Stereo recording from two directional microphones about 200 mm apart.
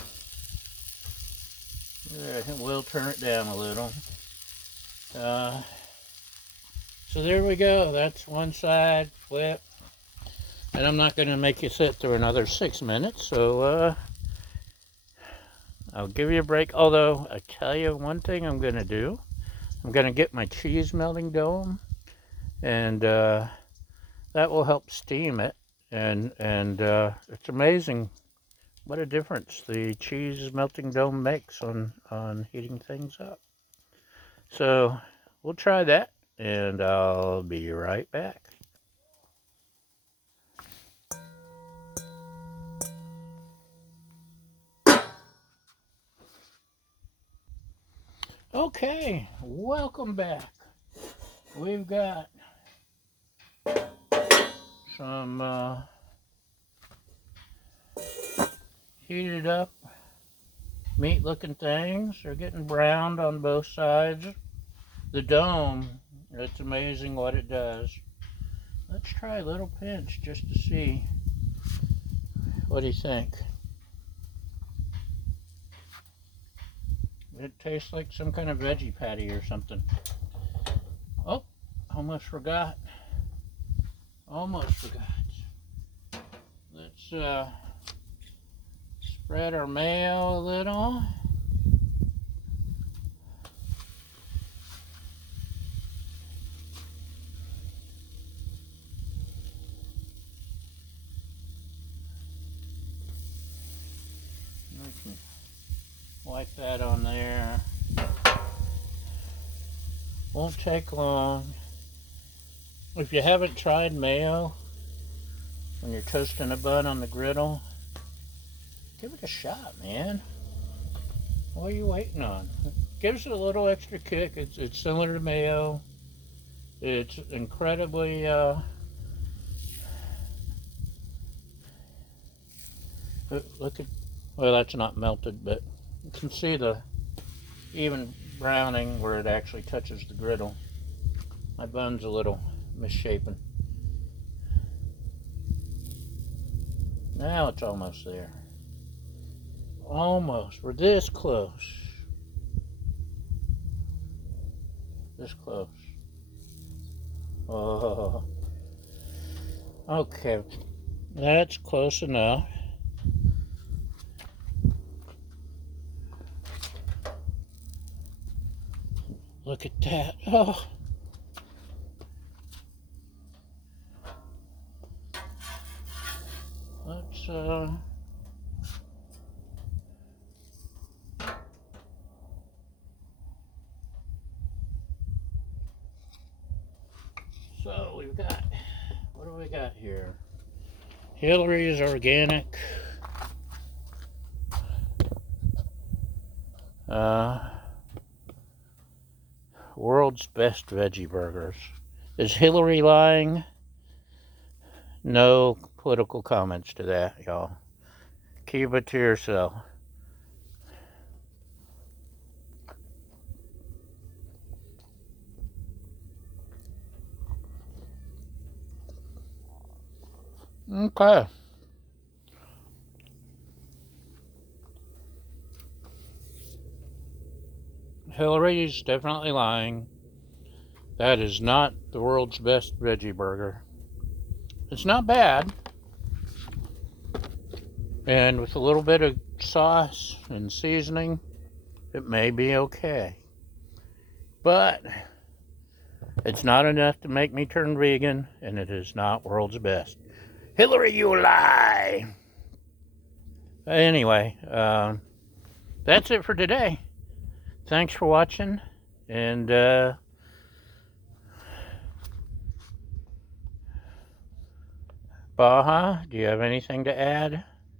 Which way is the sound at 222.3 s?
5° right (ahead or behind).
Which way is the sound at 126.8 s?
30° left (ahead or behind).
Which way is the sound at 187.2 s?
20° left (ahead or behind).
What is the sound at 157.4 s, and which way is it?
Speech, 25° left (ahead or behind).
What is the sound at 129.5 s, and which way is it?
Music, 10° left (ahead or behind).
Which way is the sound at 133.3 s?
20° left (ahead or behind).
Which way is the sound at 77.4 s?
30° left (ahead or behind).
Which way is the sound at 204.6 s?
10° right (ahead or behind).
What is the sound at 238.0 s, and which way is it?
Speech, 25° left (ahead or behind).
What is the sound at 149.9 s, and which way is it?
Speech, 25° left (ahead or behind).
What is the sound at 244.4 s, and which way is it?
Speech, 20° left (ahead or behind).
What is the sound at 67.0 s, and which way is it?
Speech, 20° left (ahead or behind).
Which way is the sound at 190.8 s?
40° left (ahead or behind).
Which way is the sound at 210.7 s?
5° right (ahead or behind).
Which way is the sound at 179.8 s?
55° left (ahead or behind).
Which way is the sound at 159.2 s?
20° left (ahead or behind).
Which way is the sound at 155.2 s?
25° left (ahead or behind).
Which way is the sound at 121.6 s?
35° left (ahead or behind).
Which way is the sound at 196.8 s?
5° right (ahead or behind).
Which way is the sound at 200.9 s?
5° right (ahead or behind).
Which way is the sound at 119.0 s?
20° left (ahead or behind).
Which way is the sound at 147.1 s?
20° left (ahead or behind).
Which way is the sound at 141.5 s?
30° left (ahead or behind).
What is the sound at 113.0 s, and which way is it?
Speech, 35° left (ahead or behind).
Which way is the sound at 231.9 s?
25° left (ahead or behind).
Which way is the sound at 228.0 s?
5° left (ahead or behind).